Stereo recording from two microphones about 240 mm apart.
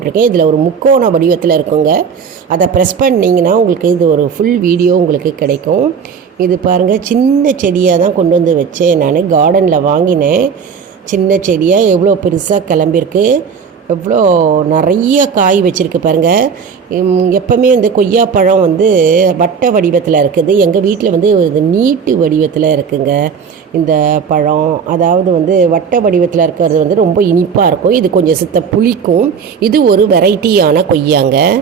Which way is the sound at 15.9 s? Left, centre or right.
Right.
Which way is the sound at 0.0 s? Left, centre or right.
Right.